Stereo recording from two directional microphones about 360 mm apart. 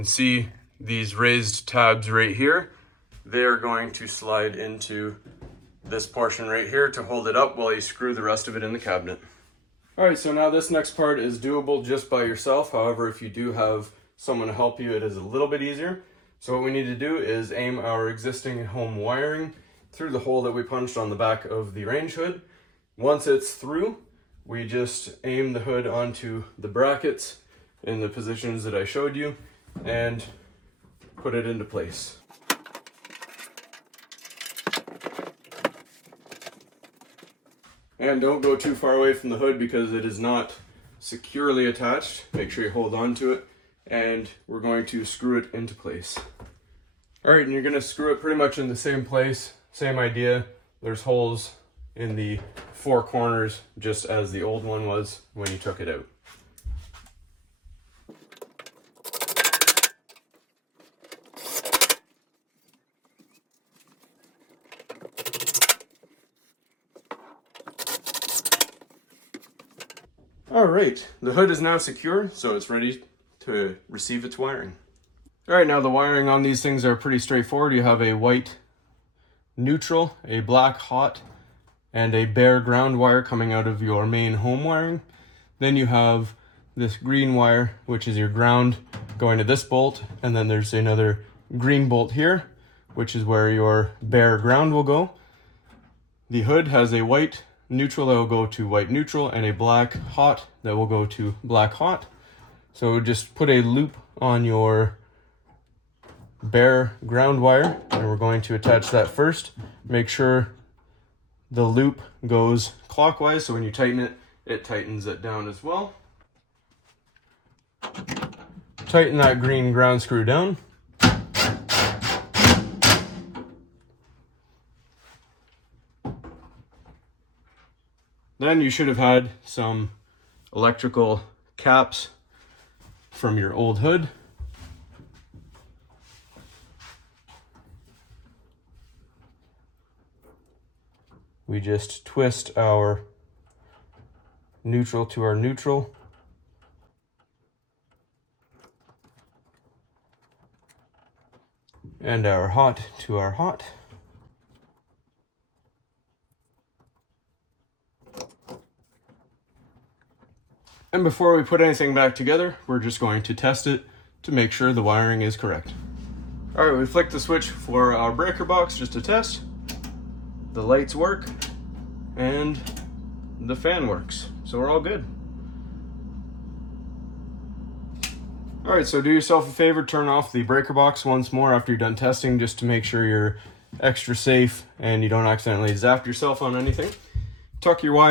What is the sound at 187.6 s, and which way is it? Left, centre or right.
Speech, centre.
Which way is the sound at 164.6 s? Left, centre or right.
Centre.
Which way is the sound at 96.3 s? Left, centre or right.
Centre.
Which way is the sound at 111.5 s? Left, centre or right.
Centre.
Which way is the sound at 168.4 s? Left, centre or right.
Centre.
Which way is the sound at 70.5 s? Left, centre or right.
Centre.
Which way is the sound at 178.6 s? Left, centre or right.
Centre.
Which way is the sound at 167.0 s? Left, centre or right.
Centre.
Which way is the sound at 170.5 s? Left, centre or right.
Centre.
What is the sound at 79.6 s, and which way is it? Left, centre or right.
Speech, centre.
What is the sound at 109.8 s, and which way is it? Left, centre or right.
Speech, centre.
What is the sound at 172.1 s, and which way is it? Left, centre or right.
Speech, centre.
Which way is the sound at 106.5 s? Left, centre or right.
Centre.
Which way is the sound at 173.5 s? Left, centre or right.
Centre.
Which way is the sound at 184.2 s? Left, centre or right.
Centre.